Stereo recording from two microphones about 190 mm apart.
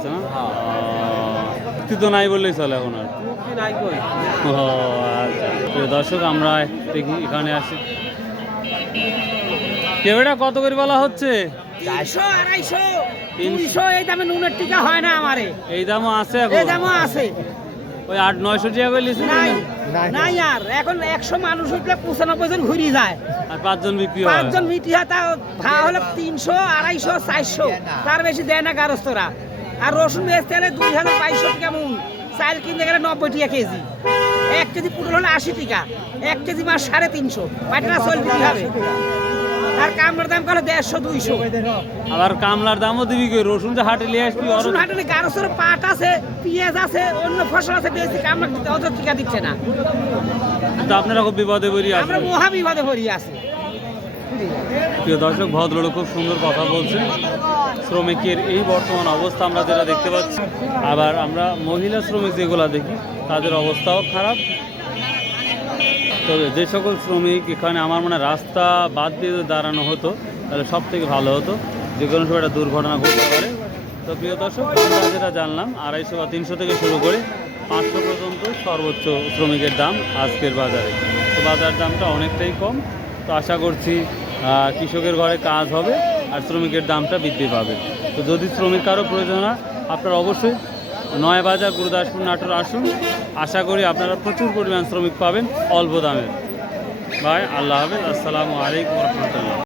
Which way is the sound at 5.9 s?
Centre (ahead or behind).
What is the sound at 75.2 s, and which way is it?
Speech, 10° left (ahead or behind).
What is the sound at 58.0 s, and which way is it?
Speech, 5° left (ahead or behind).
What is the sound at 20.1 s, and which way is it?
Speech, centre (ahead or behind).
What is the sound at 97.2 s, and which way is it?
Speech, centre (ahead or behind).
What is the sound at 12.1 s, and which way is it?
Speech, 60° left (ahead or behind).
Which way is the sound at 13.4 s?
10° left (ahead or behind).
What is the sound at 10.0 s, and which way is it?
Speech, centre (ahead or behind).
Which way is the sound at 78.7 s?
10° left (ahead or behind).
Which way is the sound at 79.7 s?
Centre (ahead or behind).